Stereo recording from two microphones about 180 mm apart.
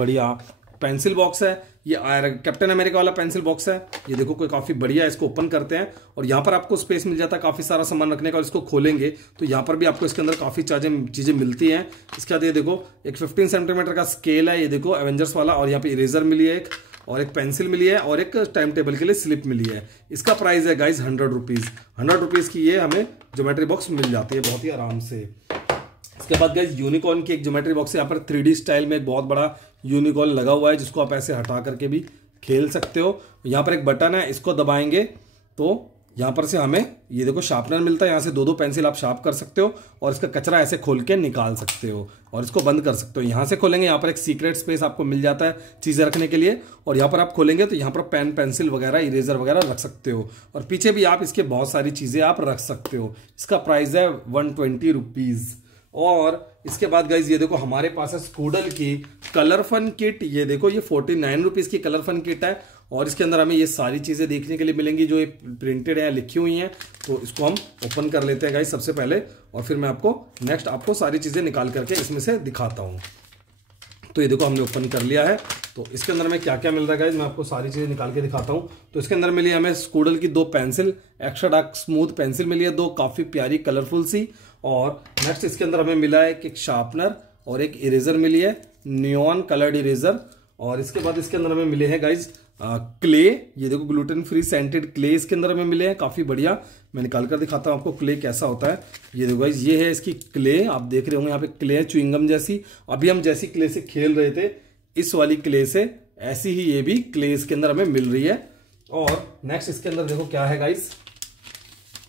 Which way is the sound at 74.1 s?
55° right (ahead or behind).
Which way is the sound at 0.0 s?
40° right (ahead or behind).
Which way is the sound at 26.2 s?
60° right (ahead or behind).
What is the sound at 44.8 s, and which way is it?
Speech, 45° right (ahead or behind).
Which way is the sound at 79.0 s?
65° right (ahead or behind).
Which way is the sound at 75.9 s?
70° right (ahead or behind).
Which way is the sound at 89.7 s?
45° right (ahead or behind).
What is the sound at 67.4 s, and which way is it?
A man's voice, 50° right (ahead or behind).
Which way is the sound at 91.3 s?
60° right (ahead or behind).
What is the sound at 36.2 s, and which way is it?
Speech, 45° right (ahead or behind).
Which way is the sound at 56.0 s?
65° right (ahead or behind).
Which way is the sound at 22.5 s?
65° right (ahead or behind).